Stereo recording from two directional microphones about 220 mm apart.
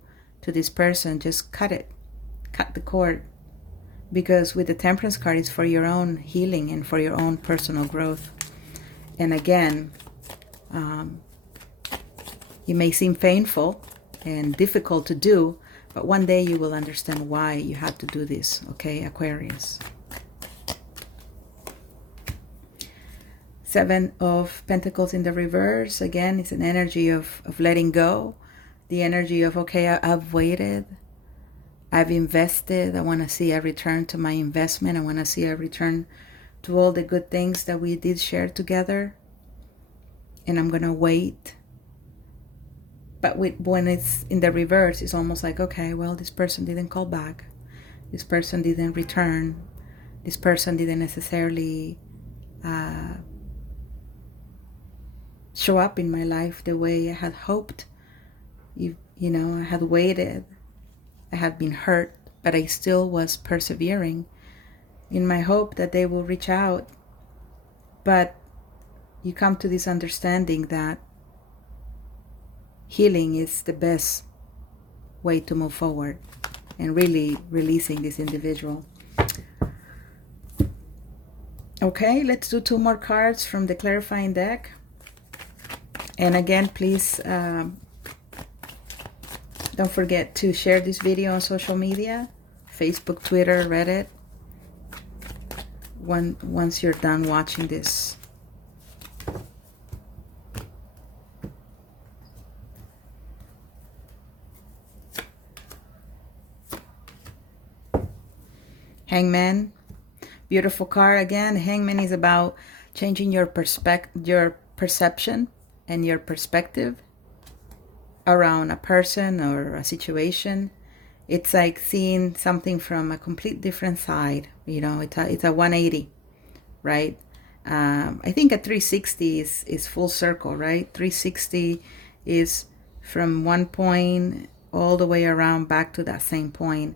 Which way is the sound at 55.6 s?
45° left (ahead or behind).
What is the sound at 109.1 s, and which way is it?
Speech, 45° left (ahead or behind).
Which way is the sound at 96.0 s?
45° left (ahead or behind).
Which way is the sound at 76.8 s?
45° left (ahead or behind).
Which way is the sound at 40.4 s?
45° left (ahead or behind).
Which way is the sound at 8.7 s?
45° left (ahead or behind).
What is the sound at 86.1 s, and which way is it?
Speech, 45° left (ahead or behind).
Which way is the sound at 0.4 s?
45° left (ahead or behind).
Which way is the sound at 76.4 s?
20° left (ahead or behind).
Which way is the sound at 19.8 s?
20° left (ahead or behind).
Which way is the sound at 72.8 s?
45° left (ahead or behind).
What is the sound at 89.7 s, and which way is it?
Speech, 45° left (ahead or behind).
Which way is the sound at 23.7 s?
45° left (ahead or behind).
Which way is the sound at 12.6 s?
45° left (ahead or behind).